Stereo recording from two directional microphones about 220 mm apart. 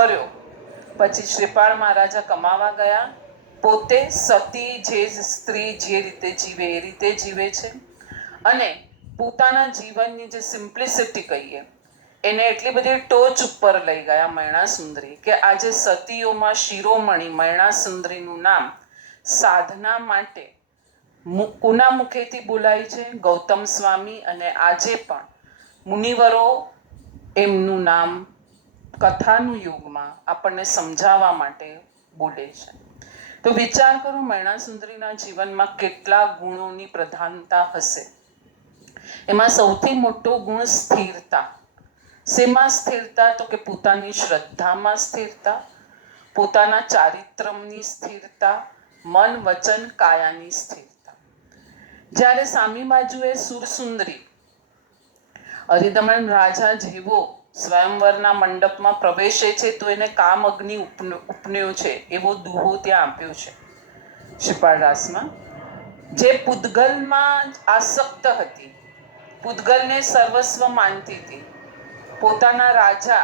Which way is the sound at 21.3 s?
35° right (ahead or behind).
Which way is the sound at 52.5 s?
35° right (ahead or behind).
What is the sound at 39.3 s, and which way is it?
A woman's voice, 35° right (ahead or behind).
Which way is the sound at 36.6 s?
35° right (ahead or behind).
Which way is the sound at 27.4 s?
35° right (ahead or behind).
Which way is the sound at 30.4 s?
35° right (ahead or behind).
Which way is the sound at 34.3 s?
35° right (ahead or behind).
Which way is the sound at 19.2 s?
30° right (ahead or behind).